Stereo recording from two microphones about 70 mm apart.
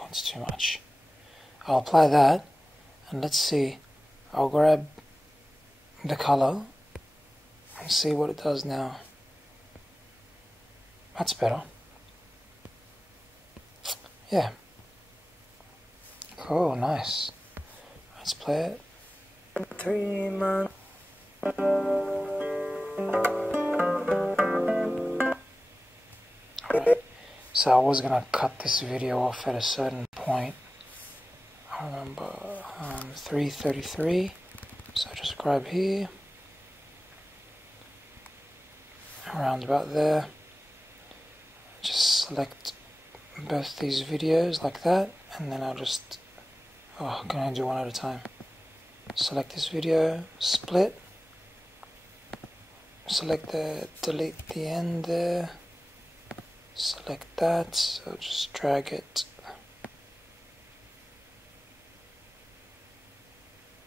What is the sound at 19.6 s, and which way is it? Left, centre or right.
Speech, centre.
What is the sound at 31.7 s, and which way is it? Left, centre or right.
Speech, centre.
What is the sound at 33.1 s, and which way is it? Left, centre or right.
Speech, centre.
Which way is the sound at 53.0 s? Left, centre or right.
Centre.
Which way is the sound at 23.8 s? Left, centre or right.
Centre.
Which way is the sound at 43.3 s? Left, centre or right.
Centre.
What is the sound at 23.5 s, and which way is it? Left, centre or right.
Music, centre.